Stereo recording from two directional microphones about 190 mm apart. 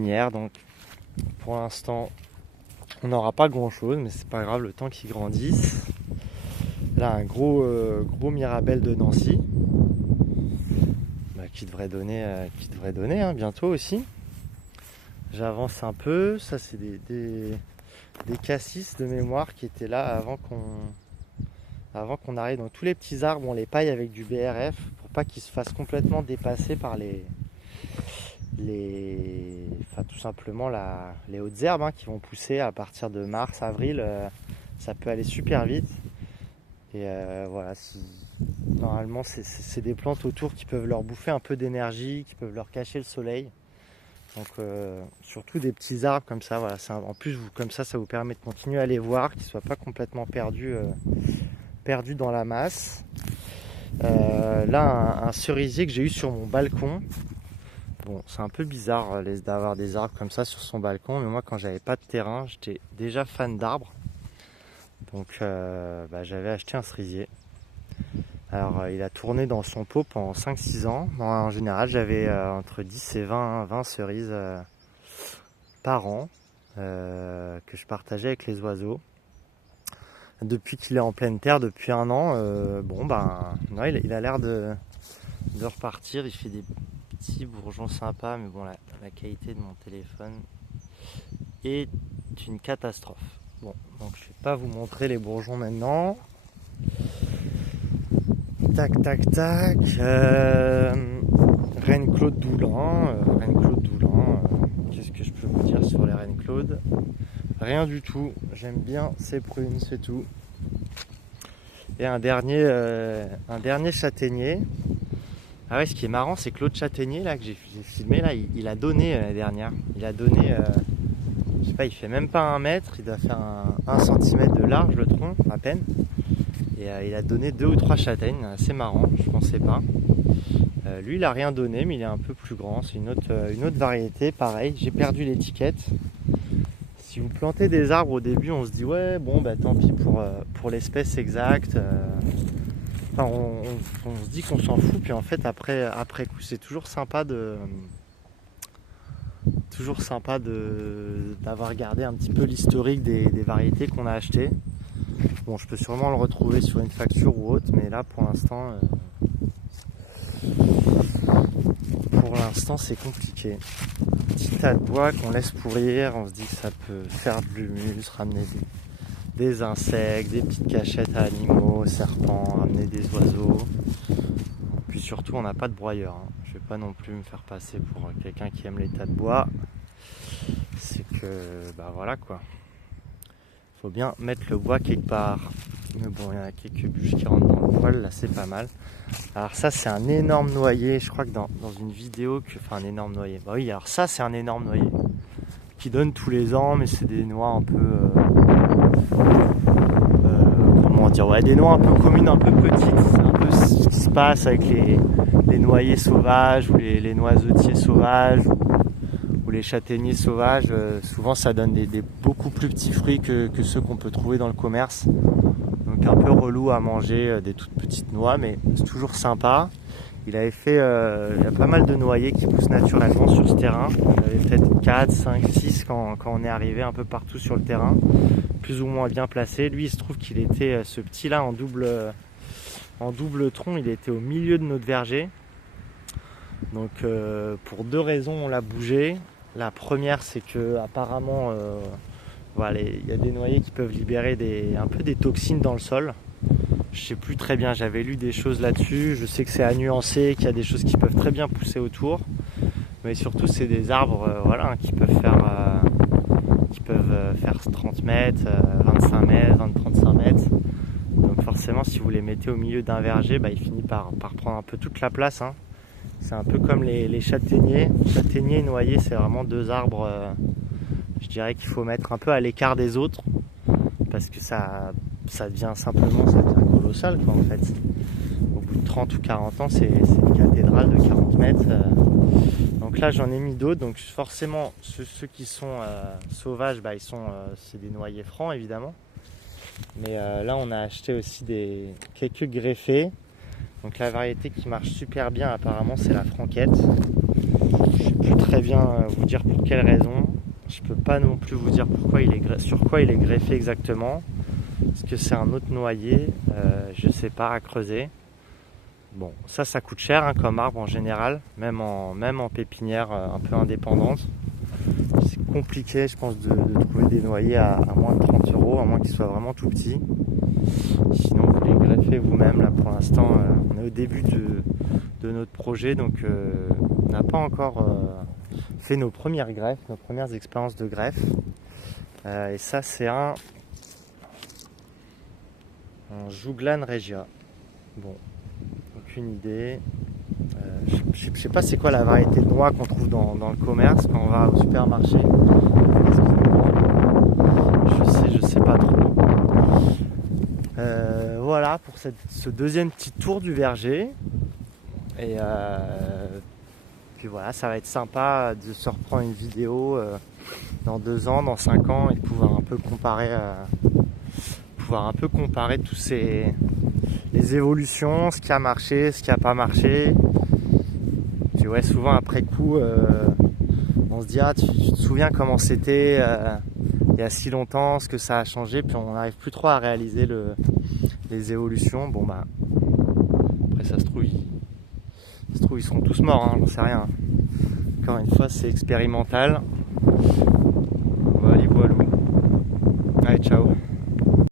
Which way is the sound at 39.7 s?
Centre (ahead or behind).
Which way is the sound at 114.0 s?
15° right (ahead or behind).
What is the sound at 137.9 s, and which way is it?
Speech, centre (ahead or behind).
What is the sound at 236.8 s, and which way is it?
Speech, 5° left (ahead or behind).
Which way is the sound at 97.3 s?
10° right (ahead or behind).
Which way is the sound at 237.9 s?
30° left (ahead or behind).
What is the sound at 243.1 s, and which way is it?
Speech, 25° left (ahead or behind).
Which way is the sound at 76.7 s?
15° right (ahead or behind).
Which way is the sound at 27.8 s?
Centre (ahead or behind).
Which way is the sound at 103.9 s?
Centre (ahead or behind).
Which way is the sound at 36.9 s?
Centre (ahead or behind).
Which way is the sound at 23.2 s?
5° left (ahead or behind).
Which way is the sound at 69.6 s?
15° right (ahead or behind).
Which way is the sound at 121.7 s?
10° right (ahead or behind).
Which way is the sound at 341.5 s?
25° right (ahead or behind).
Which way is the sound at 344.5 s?
20° right (ahead or behind).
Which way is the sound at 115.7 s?
5° right (ahead or behind).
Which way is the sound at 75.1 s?
10° right (ahead or behind).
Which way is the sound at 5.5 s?
10° right (ahead or behind).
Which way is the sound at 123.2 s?
20° right (ahead or behind).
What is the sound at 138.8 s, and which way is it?
Speech, 25° left (ahead or behind).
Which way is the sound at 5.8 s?
Centre (ahead or behind).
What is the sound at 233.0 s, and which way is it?
Speech, 5° left (ahead or behind).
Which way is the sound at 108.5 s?
15° right (ahead or behind).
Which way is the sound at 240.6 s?
20° right (ahead or behind).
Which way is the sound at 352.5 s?
10° right (ahead or behind).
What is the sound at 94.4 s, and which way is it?
Speech, 10° right (ahead or behind).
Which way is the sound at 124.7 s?
5° right (ahead or behind).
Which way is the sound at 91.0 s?
5° right (ahead or behind).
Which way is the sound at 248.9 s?
15° right (ahead or behind).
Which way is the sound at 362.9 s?
20° right (ahead or behind).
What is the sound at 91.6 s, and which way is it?
Speech, 5° right (ahead or behind).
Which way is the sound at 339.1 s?
10° right (ahead or behind).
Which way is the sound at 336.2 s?
5° right (ahead or behind).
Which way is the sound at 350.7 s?
15° right (ahead or behind).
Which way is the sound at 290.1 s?
35° left (ahead or behind).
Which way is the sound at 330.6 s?
15° right (ahead or behind).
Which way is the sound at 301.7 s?
Centre (ahead or behind).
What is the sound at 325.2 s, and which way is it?
Speech, 5° right (ahead or behind).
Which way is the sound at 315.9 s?
15° right (ahead or behind).